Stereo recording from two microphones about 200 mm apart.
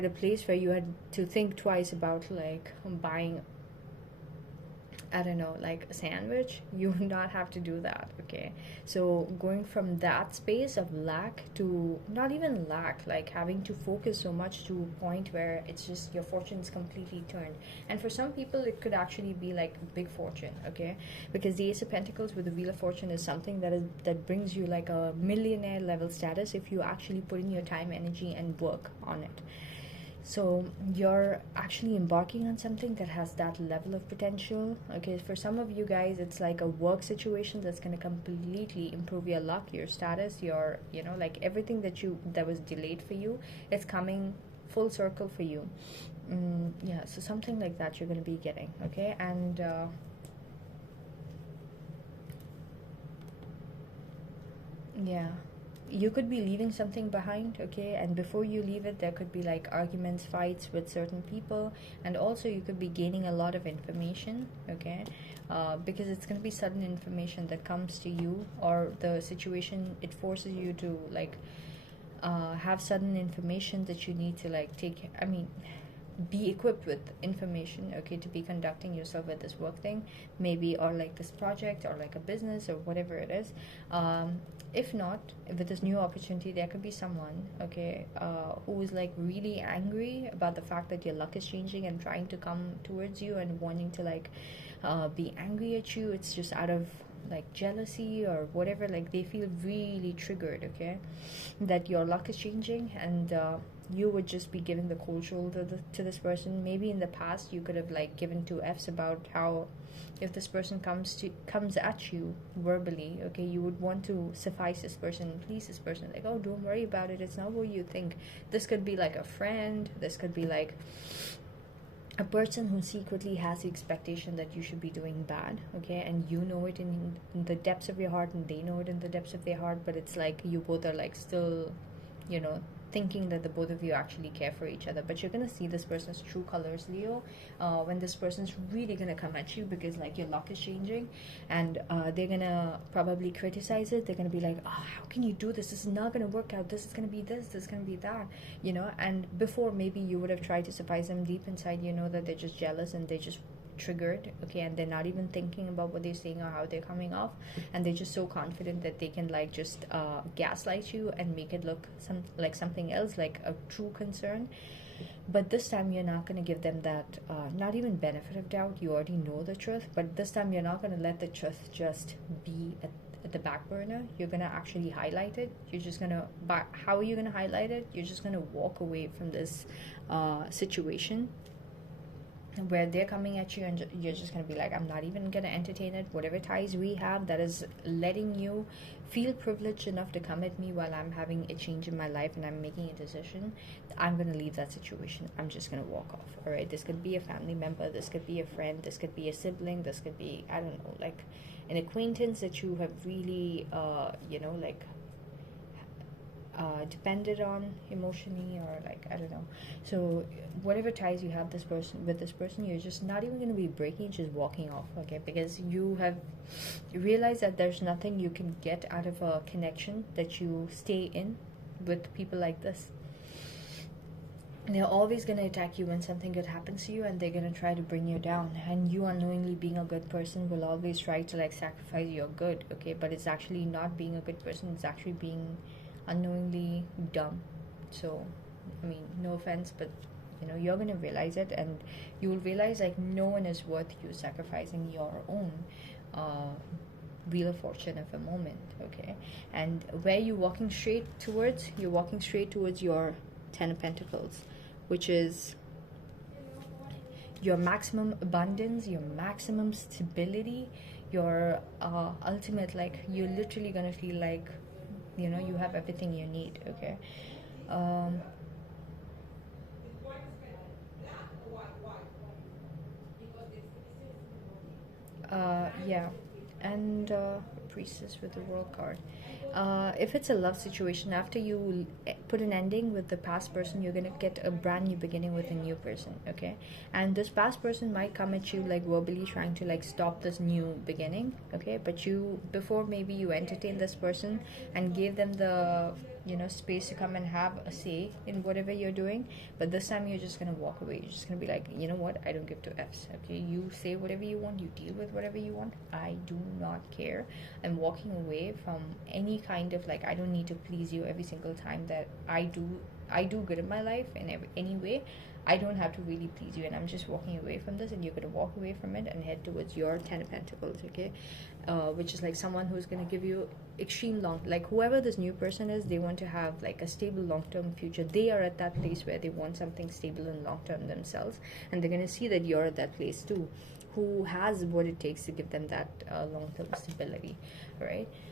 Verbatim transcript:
the place where you had to think twice about like buying, I don't know, like a sandwich, you would not have to do that. Okay, so going from that space of lack to not even lack, like having to focus so much to a point where it's just your fortune is completely turned. And for some people it could actually be like big fortune, okay, because the Ace of Pentacles with the Wheel of Fortune is something that is that brings you like a millionaire level status if you actually put in your time, energy and work on it. So you're actually embarking on something that has that level of potential. Okay, for some of you guys it's like a work situation that's going to completely improve your luck, your status, your, you know, like everything that you that was delayed for you, it's coming full circle for you. Mm, yeah, so something like that you're going to be getting. Okay, and uh, yeah, you could be leaving something behind, okay, and before you leave it there could be like arguments, fights with certain people, and also you could be gaining a lot of information, okay, uh, because it's going to be sudden information that comes to you, or the situation, it forces you to like uh, have sudden information that you need to like take, I mean be equipped with information, okay, to be conducting yourself at this work thing, maybe, or like this project, or like a business, or whatever it is. Um, if not, with this new opportunity, there could be someone, okay, uh, who is like really angry about the fact that your luck is changing and trying to come towards you and wanting to like uh, be angry at you. It's just out of like jealousy or whatever, like they feel really triggered, okay, that your luck is changing, and uh, you would just be giving the cold shoulder to this person. Maybe in the past you could have like given two F's about how if this person comes to comes at you verbally, okay, you would want to suffice this person, please this person, like, oh, don't worry about it, it's not what you think. This could be like a friend, this could be like a person who secretly has the expectation that you should be doing bad, okay, and you know it in, in the depths of your heart, and they know it in the depths of their heart, but it's like you both are like still, you know, thinking that the both of you actually care for each other. But you're gonna see this person's true colors, Leo, uh, when this person's really gonna come at you, because like your luck is changing, and uh, they're gonna probably criticize it. They're gonna be like, oh, how can you do this? This is not gonna work out. This is gonna be this, this is gonna be that, you know. And before, maybe you would have tried to suffice them, deep inside you know that they're just jealous and they're just triggered, okay, and they're not even thinking about what they're saying or how they're coming off, and they're just so confident that they can like just uh, gaslight you and make it look some like something else, like a true concern. But this time you're not going to give them that uh, not even benefit of doubt. You already know the truth, but this time you're not going to let the truth just be at, at the back burner. You're going to actually highlight it. You're just going to, but how are you going to highlight it? You're just going to walk away from this uh, situation where they're coming at you and you're just going to be like, I'm not even going to entertain it. Whatever ties we have that is letting you feel privileged enough to come at me while I'm having a change in my life and I'm making a decision, I'm going to leave that situation. I'm just going to walk off. All right, this could be a family member, this could be a friend, this could be a sibling, this could be, I don't know, like an acquaintance that you have really uh you know like uh depended on emotionally, or like, I don't know. So whatever ties you have this person with this person, you're just not even going to be breaking, just walking off. Okay, because you have realized that there's nothing you can get out of a connection that you stay in with people like this. They're always going to attack you when something good happens to you, and they're going to try to bring you down, and you, unknowingly being a good person, will always try to like sacrifice your good. Okay, but it's actually not being a good person, it's actually being unknowingly dumb. So I mean, no offense, but you know, you're gonna realize it, and you will realize like no one is worth you sacrificing your own uh wheel of fortune of a moment. Okay, and where you're walking straight towards, you're walking straight towards your Ten of Pentacles, which is your maximum abundance, your maximum stability, your uh ultimate, like, you're literally gonna feel like, you know, you have everything you need. Okay, um uh yeah, and uh Priestess with the World card. Uh if it's a love situation, after you put an ending with the past person, you're gonna get a brand new beginning with a new person. Okay, and this past person might come at you like verbally trying to like stop this new beginning. Okay, but you, before maybe you entertain this person and gave them the, you know, space to come and have a say in whatever you're doing, but this time you're just gonna walk away. You're just gonna be like, you know what, I don't give two F's. Okay, you say whatever you want, you deal with whatever you want, I do not care. I'm walking away from any kind of like, I don't need to please you every single time that I do I do good in my life in every any way. I don't have to really please you, and I'm just walking away from this, and you're gonna walk away from it and head towards your Ten of Pentacles. Okay, uh, which is like someone who's gonna give you extreme long, like whoever this new person is, they want to have like a stable long-term future. They are at that place where they want something stable and long-term themselves, and they're gonna see that you're at that place too, who has what it takes to give them that uh, long-term stability. Right?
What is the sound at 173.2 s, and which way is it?
A woman's voice, 50° right (ahead or behind).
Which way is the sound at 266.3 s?
90° right.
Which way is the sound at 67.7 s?
40° right (ahead or behind).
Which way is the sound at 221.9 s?
45° right (ahead or behind).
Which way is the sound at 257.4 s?
45° right (ahead or behind).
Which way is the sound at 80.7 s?
40° right (ahead or behind).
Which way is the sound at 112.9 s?
45° right (ahead or behind).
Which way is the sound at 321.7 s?
50° right (ahead or behind).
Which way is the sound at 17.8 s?
50° right (ahead or behind).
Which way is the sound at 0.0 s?
40° right (ahead or behind).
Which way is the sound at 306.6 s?
50° right (ahead or behind).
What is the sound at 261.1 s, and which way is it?
Speech, 50° right (ahead or behind).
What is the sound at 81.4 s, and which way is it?
A woman's voice, 55° right (ahead or behind).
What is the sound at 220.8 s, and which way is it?
A woman's voice, 90° right.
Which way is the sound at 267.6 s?
45° right (ahead or behind).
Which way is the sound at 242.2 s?
50° right (ahead or behind).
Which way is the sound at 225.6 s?
50° right (ahead or behind).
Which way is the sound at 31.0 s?
50° right (ahead or behind).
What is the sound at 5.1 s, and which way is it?
A woman's voice, 45° right (ahead or behind).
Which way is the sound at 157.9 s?
40° right (ahead or behind).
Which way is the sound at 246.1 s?
45° right (ahead or behind).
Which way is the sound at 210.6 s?
50° right (ahead or behind).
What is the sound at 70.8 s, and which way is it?
A woman's voice, 50° right (ahead or behind).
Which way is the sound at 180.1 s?
40° right (ahead or behind).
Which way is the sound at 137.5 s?
50° right (ahead or behind).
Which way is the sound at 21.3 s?
40° right (ahead or behind).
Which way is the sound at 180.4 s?
40° right (ahead or behind).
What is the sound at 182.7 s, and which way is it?
Speech, 55° right (ahead or behind).